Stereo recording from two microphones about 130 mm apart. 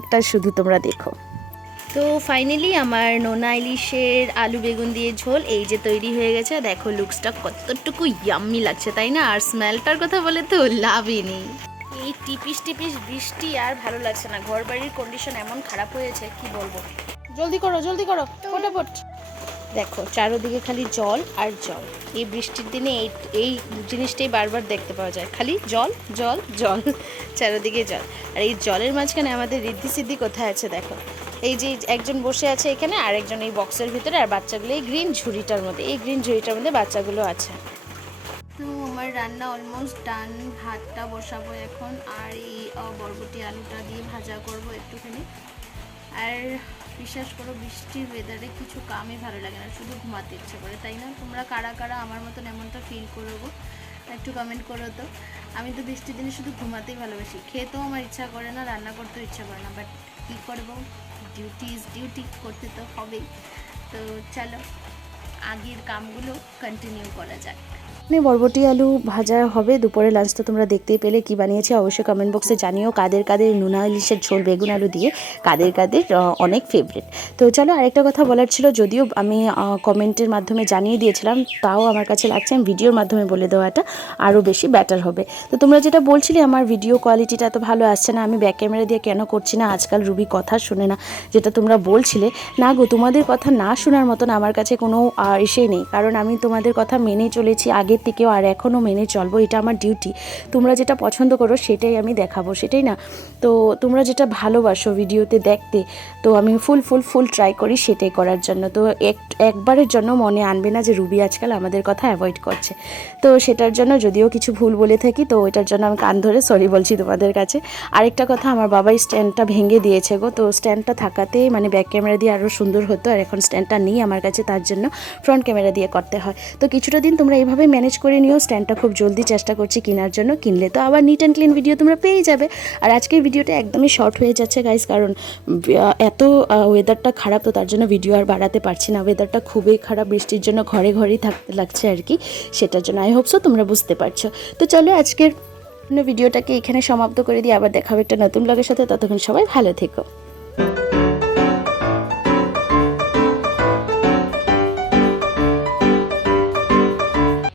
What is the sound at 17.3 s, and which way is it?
Speech, 10° left (ahead or behind).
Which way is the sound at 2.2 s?
Centre (ahead or behind).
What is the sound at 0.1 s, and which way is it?
Speech, 30° right (ahead or behind).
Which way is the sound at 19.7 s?
10° left (ahead or behind).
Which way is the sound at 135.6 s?
35° right (ahead or behind).